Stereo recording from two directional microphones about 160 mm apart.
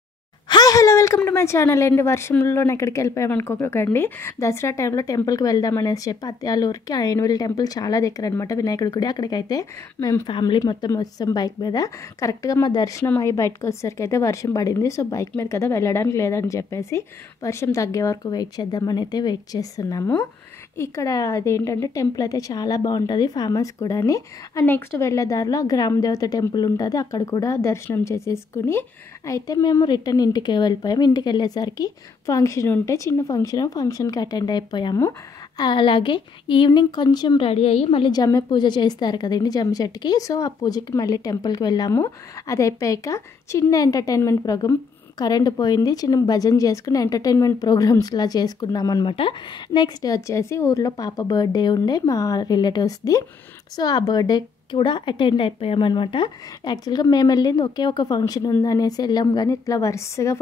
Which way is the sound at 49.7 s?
25° left (ahead or behind).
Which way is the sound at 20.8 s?
20° left (ahead or behind).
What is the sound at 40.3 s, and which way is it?
A woman's voice, 20° left (ahead or behind).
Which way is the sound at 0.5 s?
25° left (ahead or behind).